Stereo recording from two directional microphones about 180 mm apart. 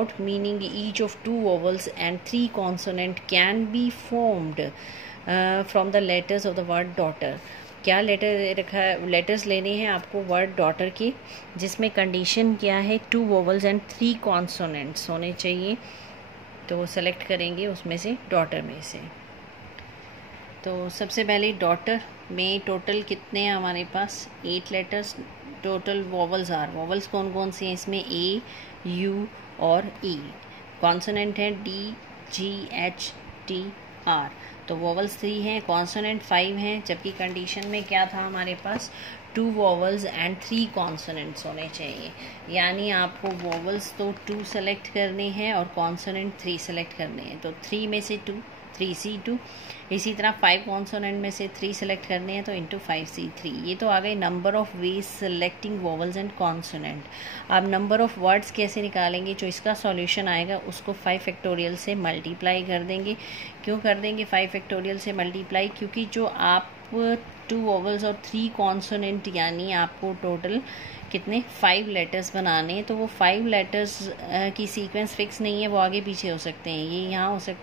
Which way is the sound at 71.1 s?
40° right (ahead or behind).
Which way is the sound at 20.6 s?
45° right (ahead or behind).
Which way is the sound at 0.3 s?
45° right (ahead or behind).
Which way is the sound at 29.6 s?
45° right (ahead or behind).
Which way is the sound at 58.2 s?
40° right (ahead or behind).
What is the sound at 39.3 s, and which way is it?
A woman's voice, 45° right (ahead or behind).